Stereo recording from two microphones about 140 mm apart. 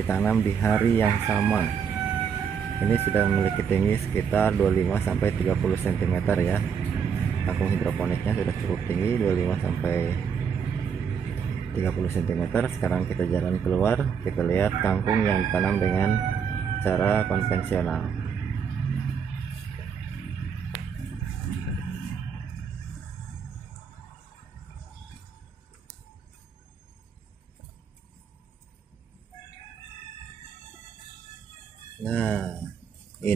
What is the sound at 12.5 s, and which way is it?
Speech, centre (ahead or behind).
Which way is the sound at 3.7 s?
10° left (ahead or behind).